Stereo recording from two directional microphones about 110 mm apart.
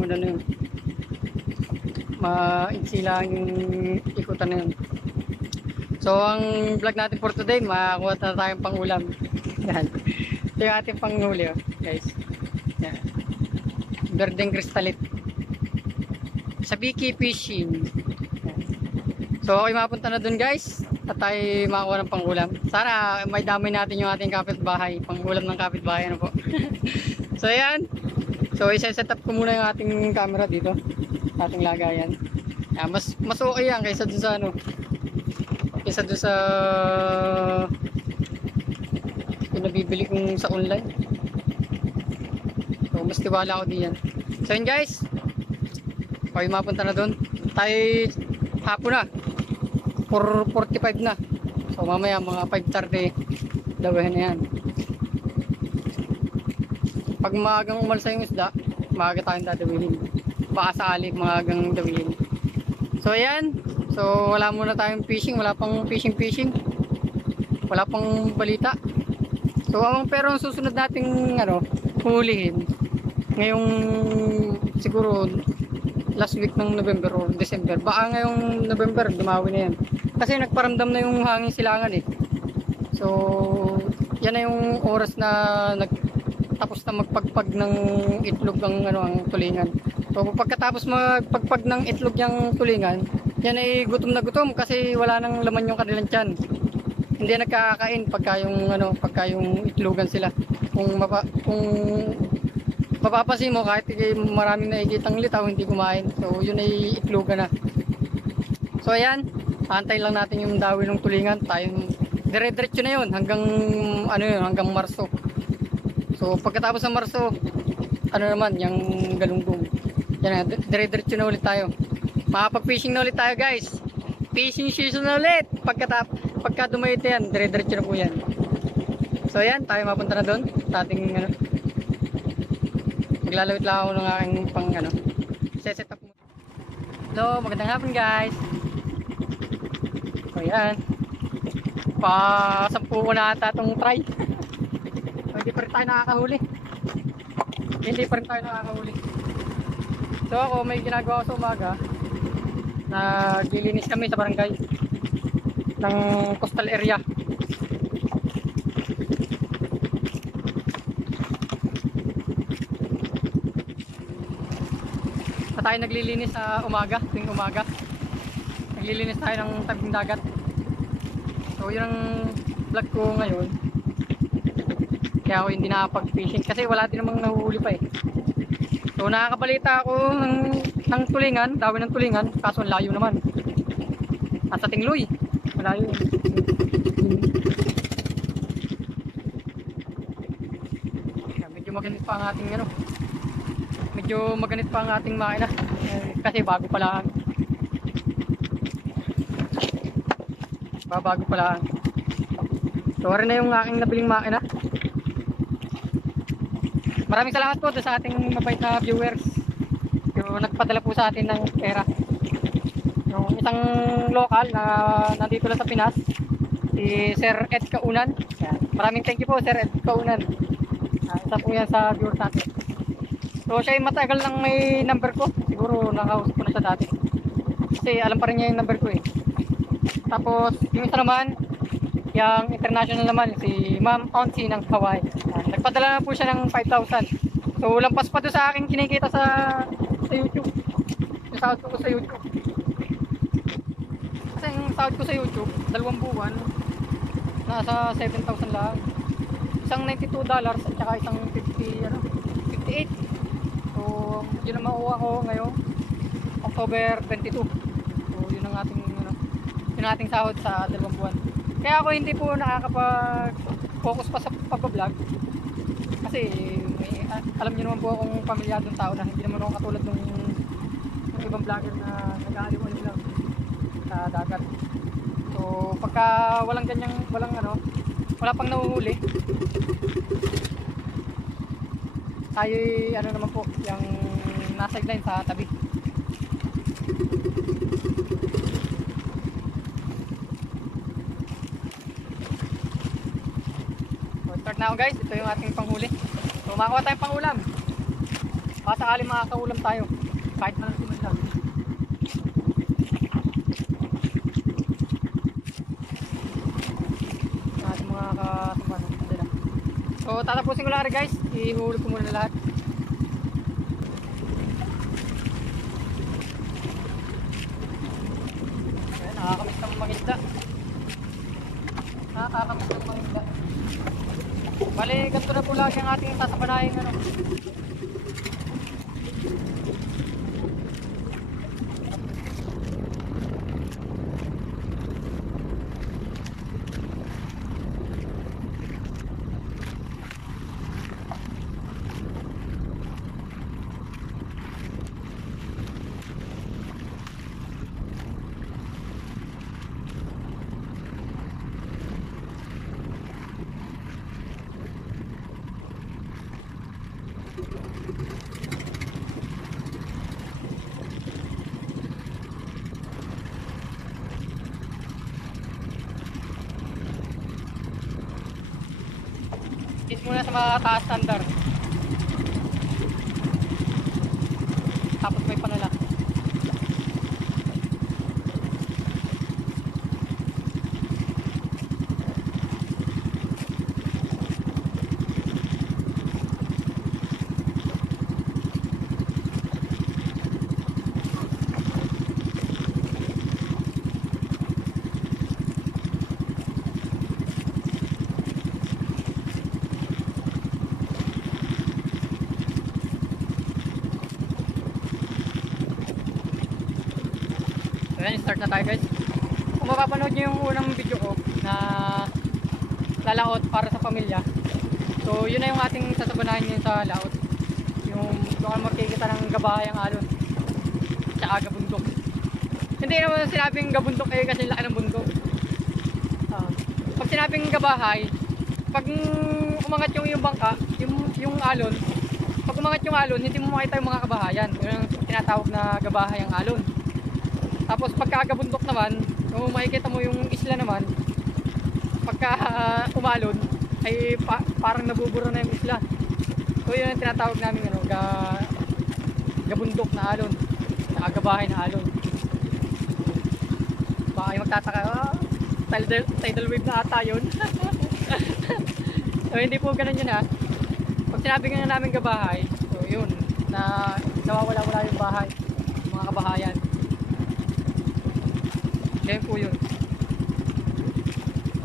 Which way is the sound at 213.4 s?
10° left (ahead or behind).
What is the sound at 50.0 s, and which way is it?
Speech, 15° right (ahead or behind).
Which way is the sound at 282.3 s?
20° left (ahead or behind).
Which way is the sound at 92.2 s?
15° right (ahead or behind).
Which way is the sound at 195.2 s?
5° left (ahead or behind).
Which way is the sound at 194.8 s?
20° right (ahead or behind).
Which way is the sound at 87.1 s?
10° right (ahead or behind).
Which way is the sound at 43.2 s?
5° right (ahead or behind).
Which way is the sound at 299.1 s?
Centre (ahead or behind).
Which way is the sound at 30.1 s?
35° left (ahead or behind).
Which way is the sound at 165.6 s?
15° right (ahead or behind).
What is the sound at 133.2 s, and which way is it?
Speech, 15° right (ahead or behind).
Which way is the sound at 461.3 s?
Centre (ahead or behind).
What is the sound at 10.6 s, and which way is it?
Speech, 20° left (ahead or behind).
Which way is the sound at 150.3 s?
Centre (ahead or behind).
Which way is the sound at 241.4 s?
15° left (ahead or behind).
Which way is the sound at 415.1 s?
Centre (ahead or behind).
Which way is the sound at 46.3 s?
5° right (ahead or behind).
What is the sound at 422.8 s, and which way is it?
Speech, 5° left (ahead or behind).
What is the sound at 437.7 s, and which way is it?
Speech, 5° left (ahead or behind).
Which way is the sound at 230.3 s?
10° left (ahead or behind).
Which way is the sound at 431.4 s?
Centre (ahead or behind).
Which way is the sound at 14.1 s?
Centre (ahead or behind).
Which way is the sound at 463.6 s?
5° left (ahead or behind).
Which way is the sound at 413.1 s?
5° left (ahead or behind).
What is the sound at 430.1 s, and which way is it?
Speech, 15° left (ahead or behind).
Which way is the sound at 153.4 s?
25° right (ahead or behind).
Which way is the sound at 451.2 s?
5° left (ahead or behind).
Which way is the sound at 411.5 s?
5° left (ahead or behind).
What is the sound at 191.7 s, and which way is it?
Speech, 10° right (ahead or behind).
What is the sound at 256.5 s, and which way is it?
Speech, 5° left (ahead or behind).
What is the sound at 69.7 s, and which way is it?
Speech, 10° right (ahead or behind).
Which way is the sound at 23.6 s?
Centre (ahead or behind).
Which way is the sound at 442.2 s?
5° left (ahead or behind).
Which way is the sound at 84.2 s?
15° right (ahead or behind).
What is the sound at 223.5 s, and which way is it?
Speech, 5° left (ahead or behind).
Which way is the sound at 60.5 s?
15° right (ahead or behind).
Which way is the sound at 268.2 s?
5° left (ahead or behind).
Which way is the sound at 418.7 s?
15° left (ahead or behind).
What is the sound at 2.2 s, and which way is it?
Speech, 20° right (ahead or behind).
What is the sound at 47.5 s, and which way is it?
Speech, 5° right (ahead or behind).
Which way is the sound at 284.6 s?
10° left (ahead or behind).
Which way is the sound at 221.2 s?
10° left (ahead or behind).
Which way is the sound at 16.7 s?
5° right (ahead or behind).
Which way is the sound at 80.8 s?
10° right (ahead or behind).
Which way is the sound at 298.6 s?
15° left (ahead or behind).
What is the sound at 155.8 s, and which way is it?
Speech, 30° right (ahead or behind).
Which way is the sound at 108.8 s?
10° right (ahead or behind).